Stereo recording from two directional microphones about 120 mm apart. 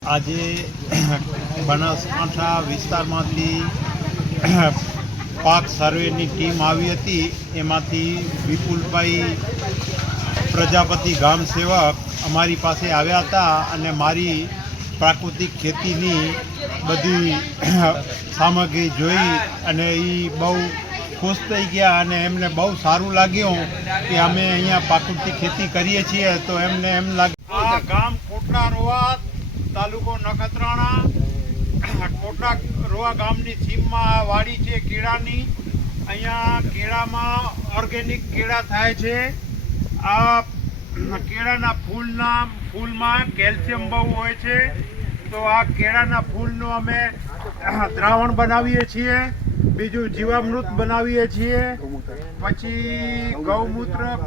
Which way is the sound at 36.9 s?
5° right (ahead or behind).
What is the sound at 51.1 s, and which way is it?
Speech, 30° right (ahead or behind).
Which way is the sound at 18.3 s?
25° right (ahead or behind).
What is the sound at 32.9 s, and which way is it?
Speech, 5° right (ahead or behind).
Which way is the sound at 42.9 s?
20° right (ahead or behind).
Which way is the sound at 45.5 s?
5° right (ahead or behind).